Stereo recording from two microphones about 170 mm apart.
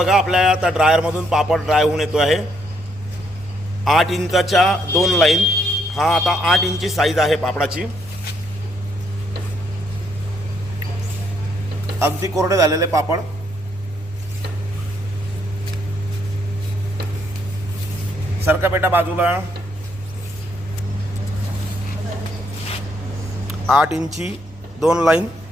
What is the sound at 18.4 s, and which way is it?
A man's voice, 15° right (ahead or behind).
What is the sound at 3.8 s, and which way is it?
A man's voice, centre (ahead or behind).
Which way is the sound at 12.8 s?
20° right (ahead or behind).